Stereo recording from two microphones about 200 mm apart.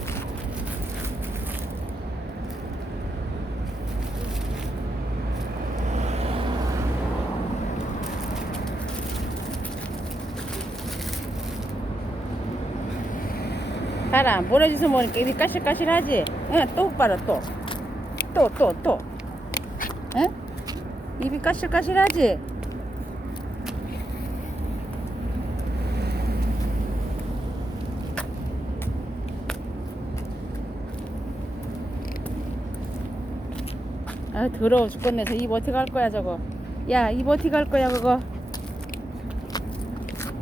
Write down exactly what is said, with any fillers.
봐라, 모래주스 먹으니까 입이 까실까실하지? 응, 또 봐라, 또. 또, 또, 또. 응? 입이 까실까실하지? 아, 더러워 죽겠네. 입 어떻게 할 거야, 저거. 야, 입 어떻게 할 거야, 그거.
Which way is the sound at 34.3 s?
5° left (ahead or behind).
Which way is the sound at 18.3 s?
10° left (ahead or behind).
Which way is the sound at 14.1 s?
10° left (ahead or behind).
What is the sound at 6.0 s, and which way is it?
Vehicle, 30° right (ahead or behind).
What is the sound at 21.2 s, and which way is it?
Speech, 5° left (ahead or behind).